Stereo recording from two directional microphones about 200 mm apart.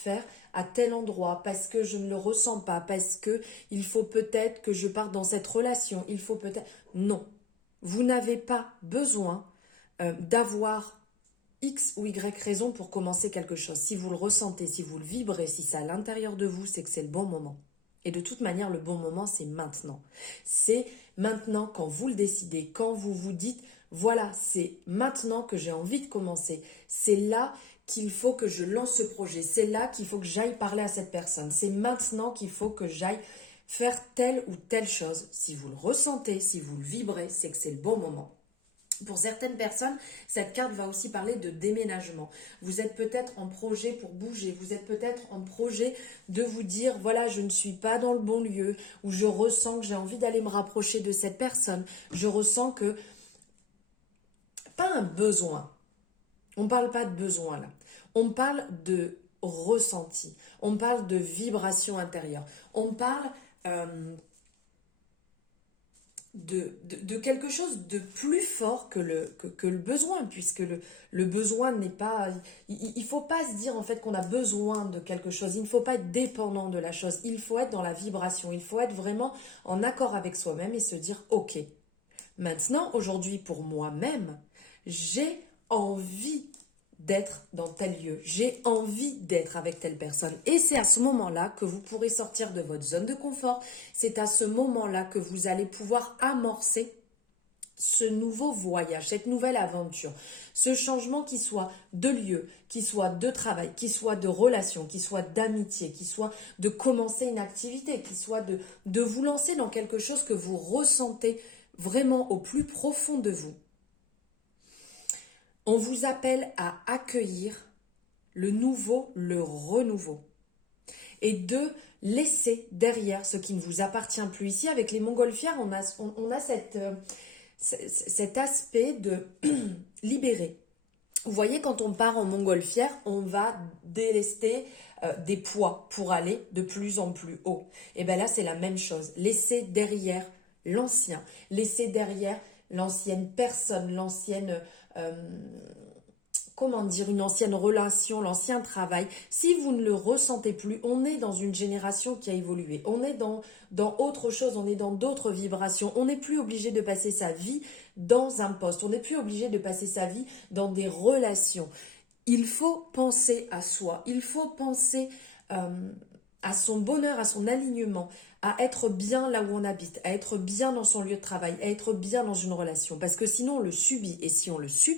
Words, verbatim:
faire à tel endroit, parce que je ne le ressens pas, parce que il faut peut-être que je parte dans cette relation, il faut peut-être... Non, vous n'avez pas besoin euh, d'avoir X ou Y raison pour commencer quelque chose. Si vous le ressentez, si vous le vibrez, si c'est à l'intérieur de vous, c'est que c'est le bon moment. Et de toute manière, le bon moment, c'est maintenant. C'est maintenant quand vous le décidez, quand vous vous dites, voilà, c'est maintenant que j'ai envie de commencer. C'est là qu'il faut que je lance ce projet. C'est là qu'il faut que j'aille parler à cette personne. C'est maintenant qu'il faut que j'aille faire telle ou telle chose. Si vous le ressentez, si vous le vibrez, c'est que c'est le bon moment. Pour certaines personnes, cette carte va aussi parler de déménagement. Vous êtes peut-être en projet pour bouger. Vous êtes peut-être en projet de vous dire, voilà, je ne suis pas dans le bon lieu, ou je ressens que j'ai envie d'aller me rapprocher de cette personne. Je ressens que... Pas un besoin. On ne parle pas de besoin là. On parle de ressenti. On parle de vibration intérieure. On parle... Euh, De, de, de quelque chose de plus fort que le, que, que le besoin, puisque le, le besoin n'est pas... Il ne faut pas se dire en fait qu'on a besoin de quelque chose, il ne faut pas être dépendant de la chose, il faut être dans la vibration, il faut être vraiment en accord avec soi-même et se dire ok, maintenant, aujourd'hui pour moi-même, j'ai envie d'être dans tel lieu, j'ai envie d'être avec telle personne. Et c'est à ce moment-là que vous pourrez sortir de votre zone de confort, c'est à ce moment-là que vous allez pouvoir amorcer ce nouveau voyage, cette nouvelle aventure, ce changement qui soit de lieu, qui soit de travail, qui soit de relation, qui soit d'amitié, qui soit de commencer une activité, qui soit de, de vous lancer dans quelque chose que vous ressentez vraiment au plus profond de vous. On vous appelle à accueillir le nouveau, le renouveau et de laisser derrière ce qui ne vous appartient plus. Ici, avec les montgolfières, on a, on, on a cette, euh, cet aspect de libérer. Vous voyez, quand on part en montgolfière, on va délester euh, des poids pour aller de plus en plus haut. Et bien là, c'est la même chose. Laisser derrière l'ancien, laisser derrière l'ancienne personne, l'ancienne... Euh, comment dire, une ancienne relation, l'ancien travail. Si vous ne le ressentez plus, on est dans une génération qui a évolué. On est dans, dans autre chose, on est dans d'autres vibrations. On n'est plus obligé de passer sa vie dans un poste. On n'est plus obligé de passer sa vie dans des relations. Il faut penser à soi. Il faut penser euh, à son bonheur, à son alignement, à être bien là où on habite, à être bien dans son lieu de travail, à être bien dans une relation. Parce que sinon, on le subit. Et si on le subit,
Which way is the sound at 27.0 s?
40° left (ahead or behind).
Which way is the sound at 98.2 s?
40° left (ahead or behind).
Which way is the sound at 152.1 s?
25° left (ahead or behind).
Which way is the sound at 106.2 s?
40° left (ahead or behind).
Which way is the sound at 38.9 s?
50° left (ahead or behind).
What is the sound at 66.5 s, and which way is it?
Speech, 50° left (ahead or behind).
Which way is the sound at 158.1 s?
35° left (ahead or behind).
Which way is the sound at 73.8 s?
35° left (ahead or behind).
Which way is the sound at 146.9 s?
40° left (ahead or behind).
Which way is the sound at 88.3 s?
40° left (ahead or behind).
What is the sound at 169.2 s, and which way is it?
Speech, 40° left (ahead or behind).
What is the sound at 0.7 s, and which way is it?
Speech, 40° left (ahead or behind).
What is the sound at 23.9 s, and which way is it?
Speech, 40° left (ahead or behind).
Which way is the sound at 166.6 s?
40° left (ahead or behind).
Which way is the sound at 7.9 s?
45° left (ahead or behind).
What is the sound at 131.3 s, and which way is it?
A woman's voice, 40° left (ahead or behind).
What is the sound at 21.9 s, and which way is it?
Speech, 40° left (ahead or behind).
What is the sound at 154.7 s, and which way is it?
Speech, 35° left (ahead or behind).